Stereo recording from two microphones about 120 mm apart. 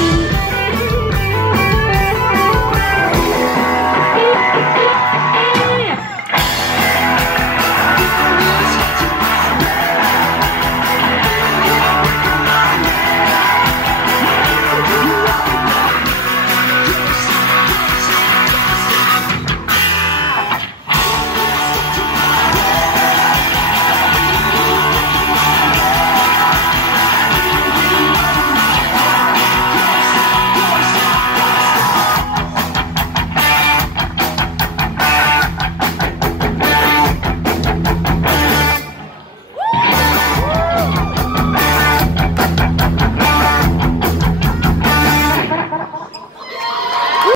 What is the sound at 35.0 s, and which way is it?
Music, 25° left (ahead or behind).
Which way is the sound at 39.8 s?
35° left (ahead or behind).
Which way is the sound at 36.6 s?
35° left (ahead or behind).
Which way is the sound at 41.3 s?
25° left (ahead or behind).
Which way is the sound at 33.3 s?
40° left (ahead or behind).